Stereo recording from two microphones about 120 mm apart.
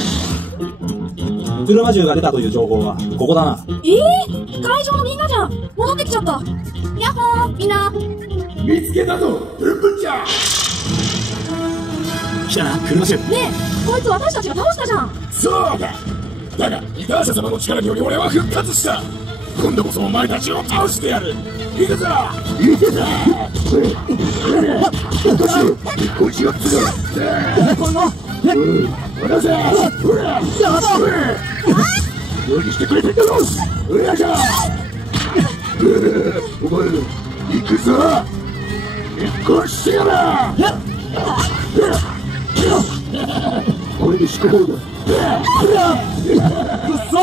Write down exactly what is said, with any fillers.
車銃が出たという情報はここだな。えー、会場のみんなじゃん。戻ってきちゃった。やっほーみんな。見つけたぞブンブンちゃん。来たな車銃。ねえこいつ私たちが倒したじゃん。そうだ。だがイターシャ様の力により俺は復活した。今度こそお前たちを倒してやる。行くぞ。行くぞ。こいつがつる。このほらせほら料理してくれてんだろ。ほらじゃお前行くぞ。結婚してやら。これで祝砲だ。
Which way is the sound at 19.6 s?
10° left (ahead or behind).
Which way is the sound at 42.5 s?
55° right (ahead or behind).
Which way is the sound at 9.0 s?
Centre (ahead or behind).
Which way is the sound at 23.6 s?
50° right (ahead or behind).